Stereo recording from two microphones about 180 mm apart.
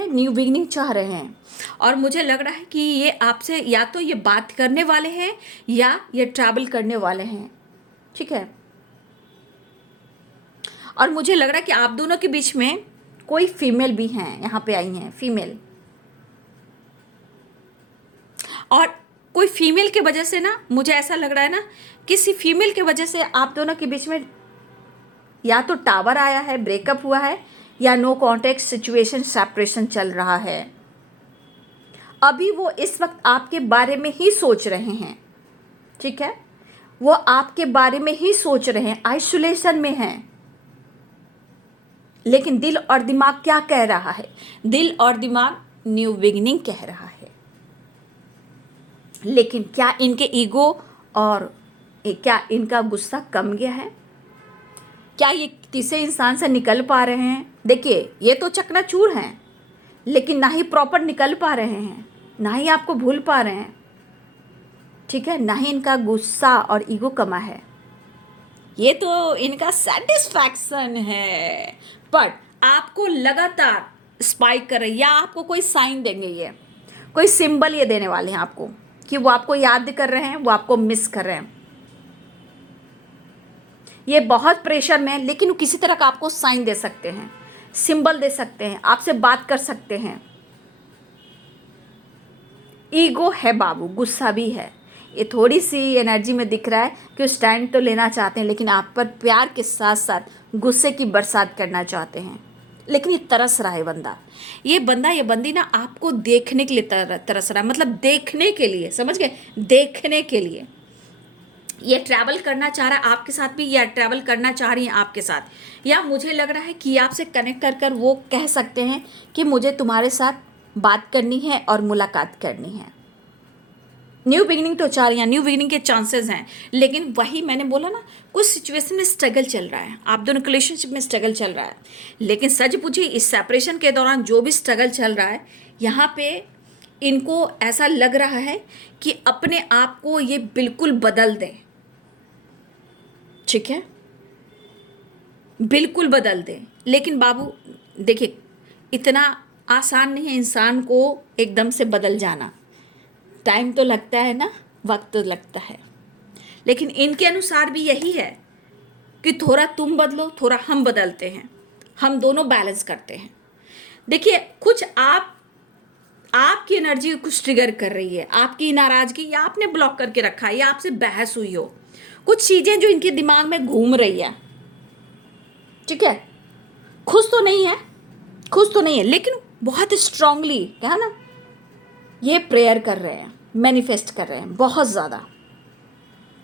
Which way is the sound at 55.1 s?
30° right (ahead or behind).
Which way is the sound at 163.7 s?
55° right (ahead or behind).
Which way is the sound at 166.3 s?
60° right (ahead or behind).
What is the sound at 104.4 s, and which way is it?
A woman's voice, 40° right (ahead or behind).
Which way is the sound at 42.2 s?
15° right (ahead or behind).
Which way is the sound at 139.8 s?
50° right (ahead or behind).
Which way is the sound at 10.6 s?
20° right (ahead or behind).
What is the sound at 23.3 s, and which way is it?
A woman's voice, 15° right (ahead or behind).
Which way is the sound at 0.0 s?
20° right (ahead or behind).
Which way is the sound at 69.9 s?
25° right (ahead or behind).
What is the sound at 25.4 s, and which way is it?
A woman's voice, 15° right (ahead or behind).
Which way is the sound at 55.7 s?
20° right (ahead or behind).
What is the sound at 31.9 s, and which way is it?
A woman's voice, 15° right (ahead or behind).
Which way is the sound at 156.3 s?
35° right (ahead or behind).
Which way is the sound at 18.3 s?
20° right (ahead or behind).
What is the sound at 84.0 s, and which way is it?
A woman's voice, 10° right (ahead or behind).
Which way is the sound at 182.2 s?
30° right (ahead or behind).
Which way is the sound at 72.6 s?
50° right (ahead or behind).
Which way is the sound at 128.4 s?
50° right (ahead or behind).